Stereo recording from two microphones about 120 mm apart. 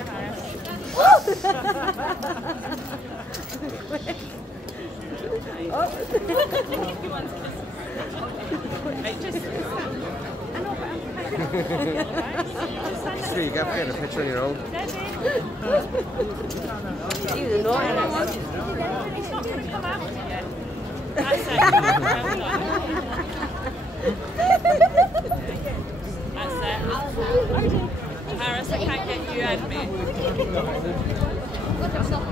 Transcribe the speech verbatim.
So you got to get a picture on your own. You know, it's not going to come out yet. That's it. Paris, I can't get you and me.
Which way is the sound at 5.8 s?
10° left (ahead or behind).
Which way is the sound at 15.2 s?
10° left (ahead or behind).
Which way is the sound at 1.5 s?
20° left (ahead or behind).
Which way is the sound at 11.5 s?
15° left (ahead or behind).